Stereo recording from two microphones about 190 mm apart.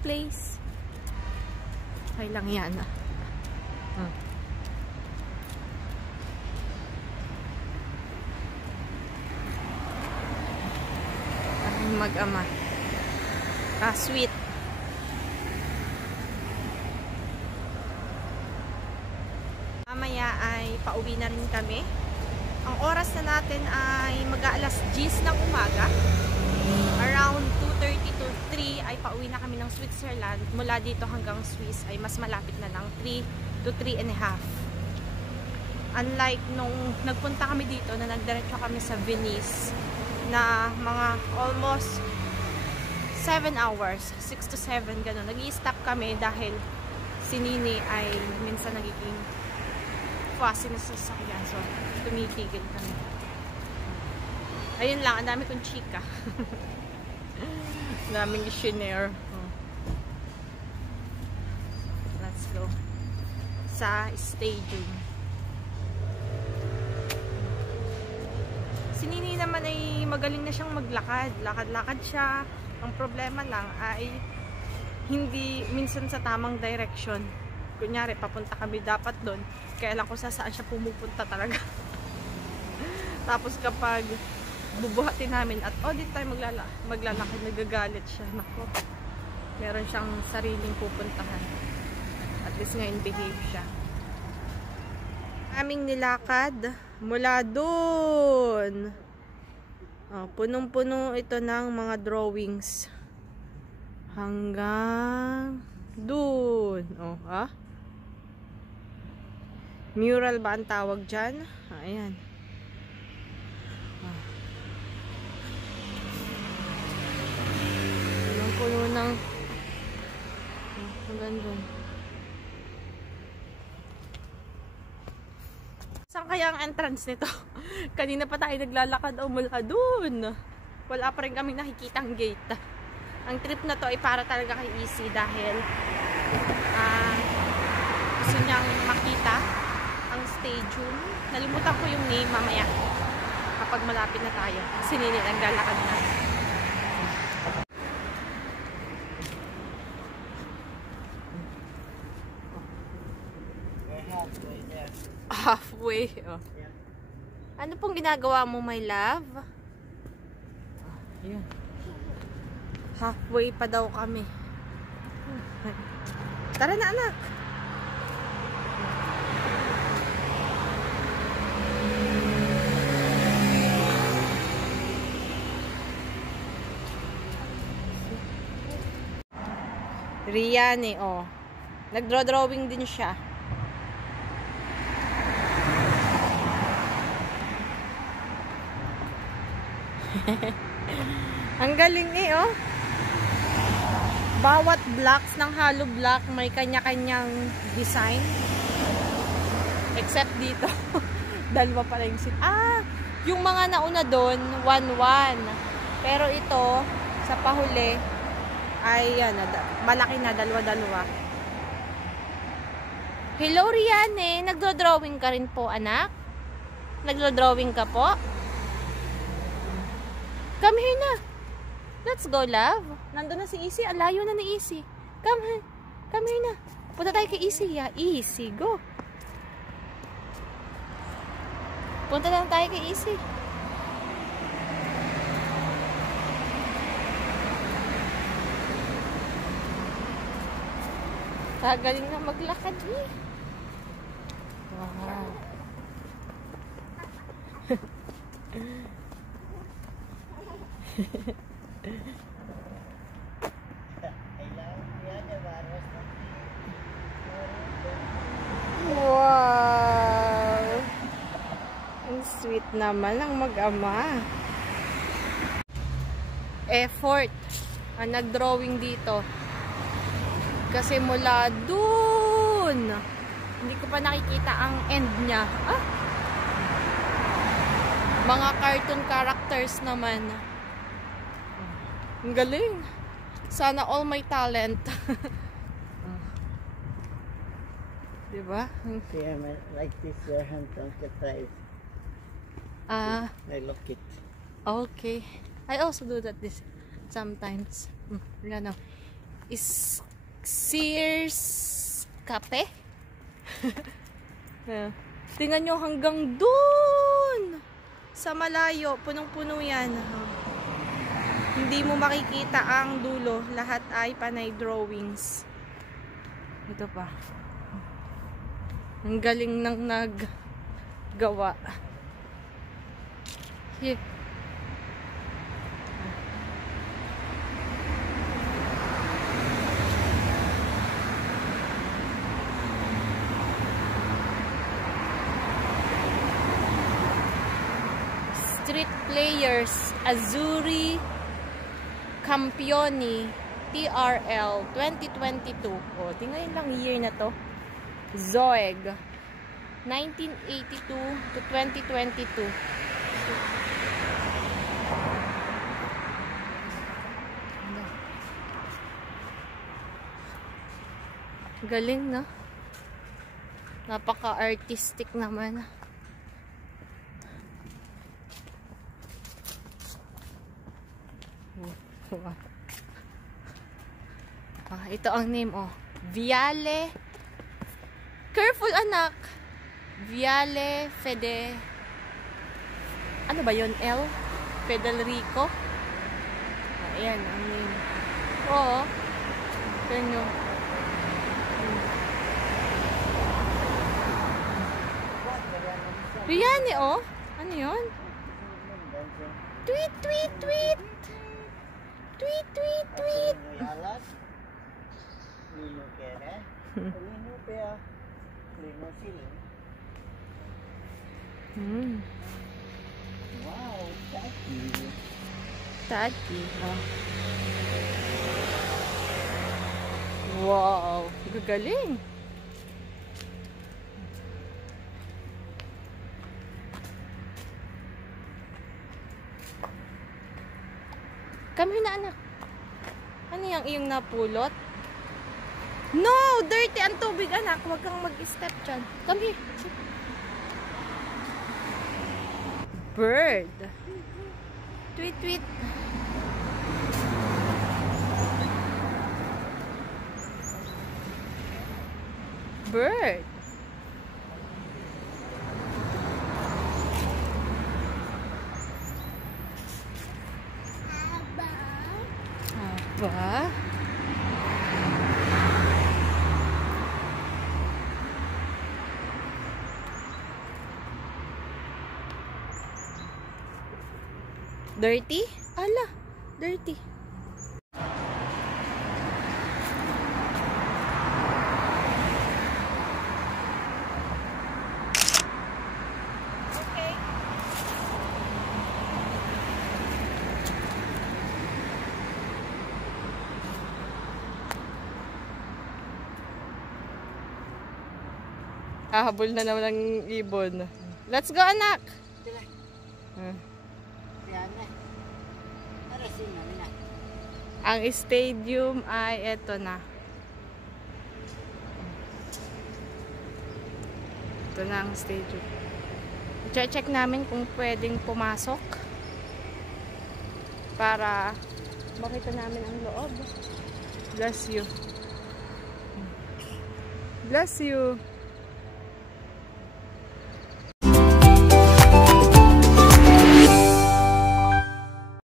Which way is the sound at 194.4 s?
15° right (ahead or behind).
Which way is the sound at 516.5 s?
5° left (ahead or behind).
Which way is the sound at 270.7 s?
5° right (ahead or behind).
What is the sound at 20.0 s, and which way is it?
Vehicle, centre (ahead or behind).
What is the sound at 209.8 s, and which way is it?
A woman's voice, 15° right (ahead or behind).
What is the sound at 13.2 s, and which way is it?
Vehicle, 60° left (ahead or behind).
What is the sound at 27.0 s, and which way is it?
Cat, centre (ahead or behind).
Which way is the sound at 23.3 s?
Centre (ahead or behind).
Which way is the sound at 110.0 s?
5° right (ahead or behind).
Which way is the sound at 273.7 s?
10° right (ahead or behind).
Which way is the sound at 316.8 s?
10° right (ahead or behind).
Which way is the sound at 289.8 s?
60° left (ahead or behind).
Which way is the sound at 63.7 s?
5° left (ahead or behind).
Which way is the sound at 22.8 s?
Centre (ahead or behind).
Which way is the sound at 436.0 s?
Centre (ahead or behind).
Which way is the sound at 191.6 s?
10° right (ahead or behind).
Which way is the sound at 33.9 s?
Centre (ahead or behind).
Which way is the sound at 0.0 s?
10° left (ahead or behind).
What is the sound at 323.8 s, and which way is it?
A woman's voice, centre (ahead or behind).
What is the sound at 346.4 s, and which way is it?
Speech, 10° right (ahead or behind).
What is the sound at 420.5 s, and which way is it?
Speech, centre (ahead or behind).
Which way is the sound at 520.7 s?
5° left (ahead or behind).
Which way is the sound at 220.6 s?
5° right (ahead or behind).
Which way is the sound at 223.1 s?
15° right (ahead or behind).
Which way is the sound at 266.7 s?
5° right (ahead or behind).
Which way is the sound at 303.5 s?
Centre (ahead or behind).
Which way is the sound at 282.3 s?
Centre (ahead or behind).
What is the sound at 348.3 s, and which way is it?
Speech, 10° right (ahead or behind).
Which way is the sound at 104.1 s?
Centre (ahead or behind).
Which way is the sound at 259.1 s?
5° right (ahead or behind).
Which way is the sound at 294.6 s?
5° left (ahead or behind).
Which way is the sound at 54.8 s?
Centre (ahead or behind).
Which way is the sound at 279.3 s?
Centre (ahead or behind).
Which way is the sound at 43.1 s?
Centre (ahead or behind).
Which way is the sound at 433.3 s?
Centre (ahead or behind).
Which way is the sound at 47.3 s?
5° left (ahead or behind).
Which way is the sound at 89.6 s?
10° left (ahead or behind).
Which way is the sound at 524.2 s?
5° left (ahead or behind).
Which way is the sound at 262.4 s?
5° right (ahead or behind).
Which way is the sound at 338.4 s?
10° right (ahead or behind).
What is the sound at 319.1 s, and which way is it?
A woman's voice, centre (ahead or behind).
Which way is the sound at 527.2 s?
10° left (ahead or behind).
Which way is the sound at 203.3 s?
Centre (ahead or behind).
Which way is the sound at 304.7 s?
5° left (ahead or behind).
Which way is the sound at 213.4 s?
5° right (ahead or behind).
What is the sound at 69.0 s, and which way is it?
Music, 5° left (ahead or behind).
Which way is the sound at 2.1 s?
10° left (ahead or behind).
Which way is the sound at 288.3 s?
Centre (ahead or behind).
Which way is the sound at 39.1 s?
Centre (ahead or behind).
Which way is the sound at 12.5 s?
40° left (ahead or behind).